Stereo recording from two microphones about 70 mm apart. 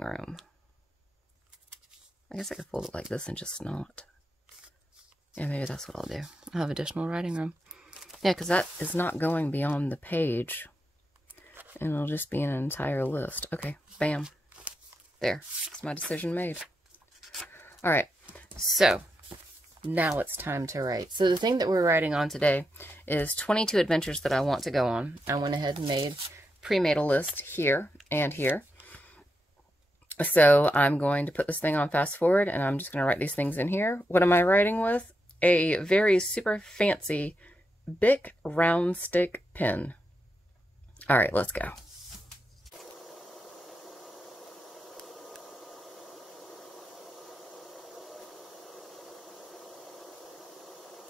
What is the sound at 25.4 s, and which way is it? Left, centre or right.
Speech, right.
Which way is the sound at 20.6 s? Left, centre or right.
Right.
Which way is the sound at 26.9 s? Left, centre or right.
Left.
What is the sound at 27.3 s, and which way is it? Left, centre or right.
Speech, left.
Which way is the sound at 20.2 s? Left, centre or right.
Right.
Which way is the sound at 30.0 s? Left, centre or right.
Left.